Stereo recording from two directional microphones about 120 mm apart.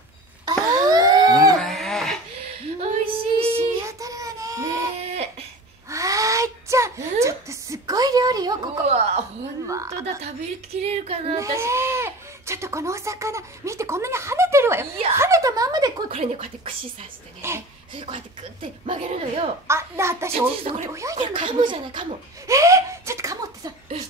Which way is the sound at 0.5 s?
30° right (ahead or behind).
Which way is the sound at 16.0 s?
55° right (ahead or behind).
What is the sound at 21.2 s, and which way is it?
Speech, 45° right (ahead or behind).